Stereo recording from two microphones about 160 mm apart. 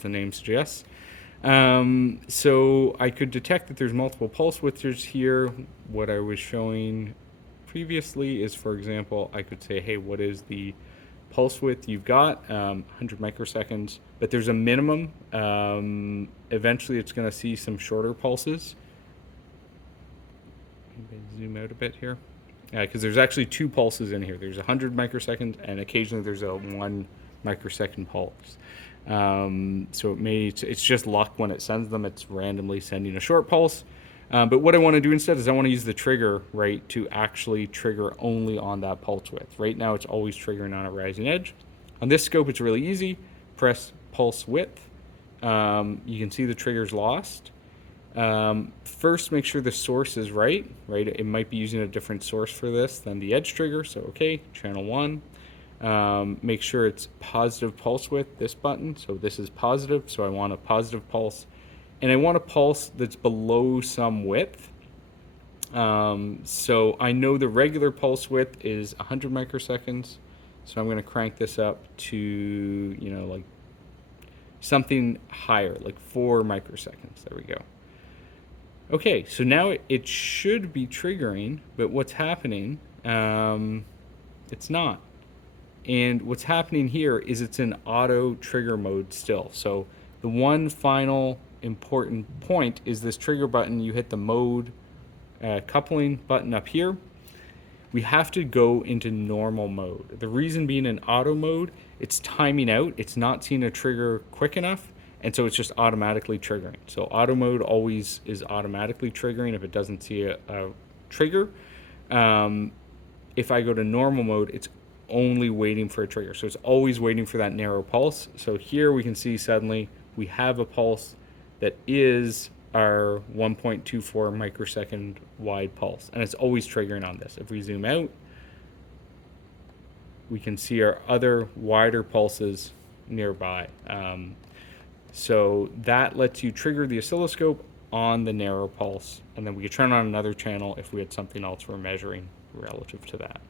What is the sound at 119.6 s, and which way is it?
Speech, 50° left (ahead or behind).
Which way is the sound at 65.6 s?
40° left (ahead or behind).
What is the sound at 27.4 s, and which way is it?
Speech, 60° left (ahead or behind).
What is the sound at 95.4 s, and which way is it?
Speech, 45° left (ahead or behind).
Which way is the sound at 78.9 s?
50° left (ahead or behind).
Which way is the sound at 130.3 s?
50° left (ahead or behind).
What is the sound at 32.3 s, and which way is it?
Speech, 40° left (ahead or behind).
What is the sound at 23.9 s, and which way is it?
Speech, 55° left (ahead or behind).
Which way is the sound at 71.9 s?
50° left (ahead or behind).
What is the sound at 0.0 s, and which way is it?
Speech, 50° left (ahead or behind).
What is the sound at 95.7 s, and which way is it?
Speech, 50° left (ahead or behind).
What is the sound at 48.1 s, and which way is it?
Speech, 45° left (ahead or behind).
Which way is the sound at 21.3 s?
50° left (ahead or behind).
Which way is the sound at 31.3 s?
35° left (ahead or behind).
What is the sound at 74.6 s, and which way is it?
Speech, 50° left (ahead or behind).